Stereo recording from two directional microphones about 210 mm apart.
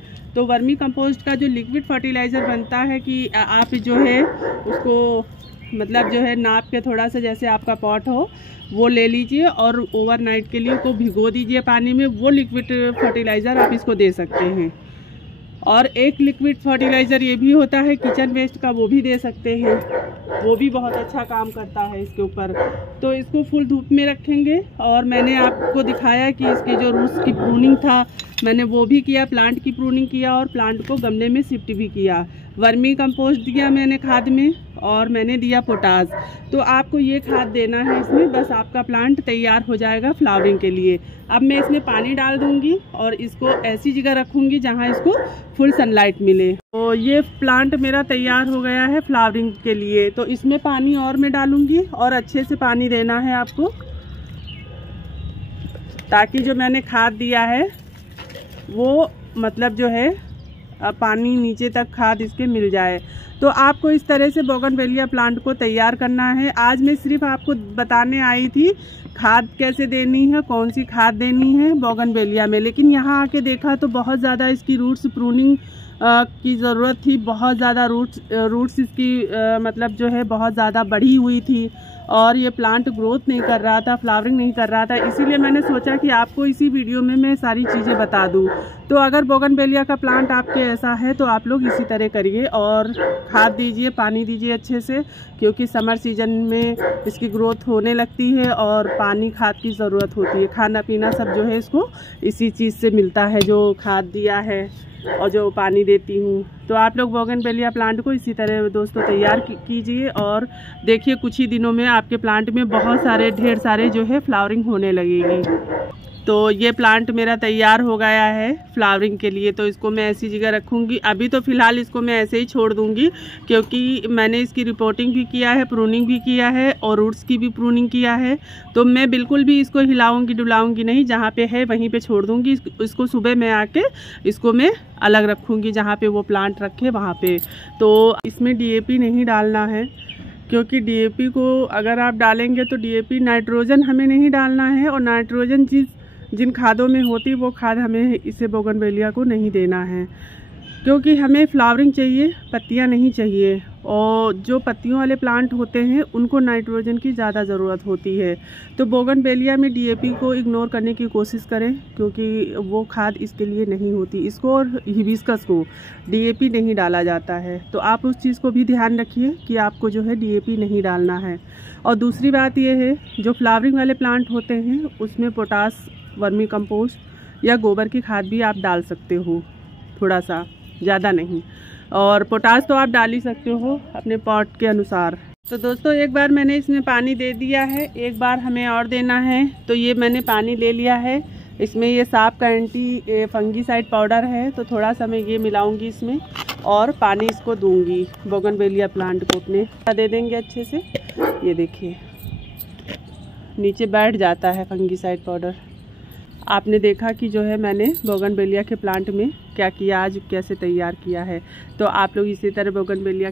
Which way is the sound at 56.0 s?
10° left (ahead or behind).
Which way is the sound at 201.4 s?
10° right (ahead or behind).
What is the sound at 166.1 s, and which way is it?
Speech, 10° right (ahead or behind).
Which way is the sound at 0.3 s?
45° left (ahead or behind).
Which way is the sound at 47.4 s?
10° left (ahead or behind).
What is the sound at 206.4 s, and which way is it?
Speech, 10° right (ahead or behind).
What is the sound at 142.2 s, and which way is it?
Speech, 10° right (ahead or behind).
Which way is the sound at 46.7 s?
10° left (ahead or behind).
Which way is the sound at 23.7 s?
45° left (ahead or behind).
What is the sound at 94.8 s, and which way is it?
Speech, 15° left (ahead or behind).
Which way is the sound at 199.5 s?
10° right (ahead or behind).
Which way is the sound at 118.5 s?
Centre (ahead or behind).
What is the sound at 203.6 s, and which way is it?
Speech, 5° right (ahead or behind).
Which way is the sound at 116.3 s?
Centre (ahead or behind).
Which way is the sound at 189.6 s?
5° right (ahead or behind).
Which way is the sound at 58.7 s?
10° left (ahead or behind).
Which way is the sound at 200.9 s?
5° left (ahead or behind).